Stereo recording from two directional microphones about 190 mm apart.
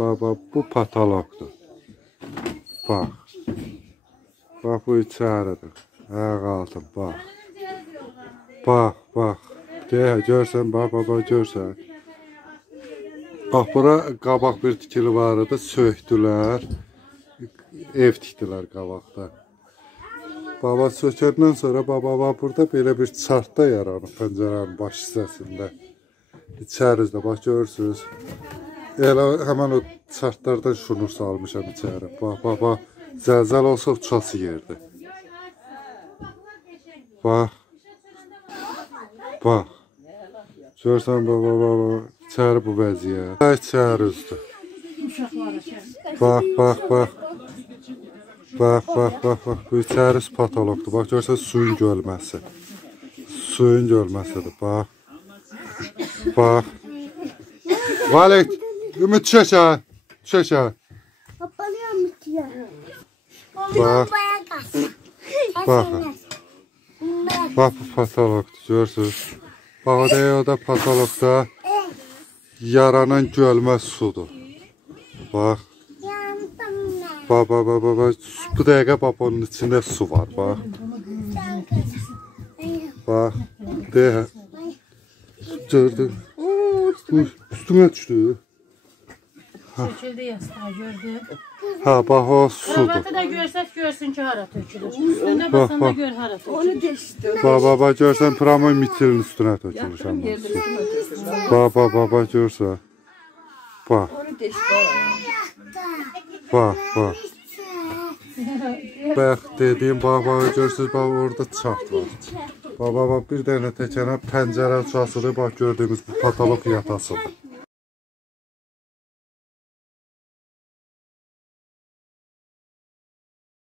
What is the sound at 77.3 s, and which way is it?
Speech, centre (ahead or behind).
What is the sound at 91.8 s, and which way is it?
Speech, 10° left (ahead or behind).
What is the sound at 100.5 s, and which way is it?
A child's voice, 45° left (ahead or behind).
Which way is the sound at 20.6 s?
15° left (ahead or behind).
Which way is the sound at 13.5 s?
Centre (ahead or behind).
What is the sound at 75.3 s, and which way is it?
Speech, centre (ahead or behind).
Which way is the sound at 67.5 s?
5° left (ahead or behind).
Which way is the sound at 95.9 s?
25° left (ahead or behind).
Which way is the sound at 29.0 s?
5° left (ahead or behind).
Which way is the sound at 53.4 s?
5° right (ahead or behind).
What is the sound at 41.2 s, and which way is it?
Speech, 5° left (ahead or behind).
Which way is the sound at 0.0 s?
Centre (ahead or behind).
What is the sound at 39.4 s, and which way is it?
Speech, 5° left (ahead or behind).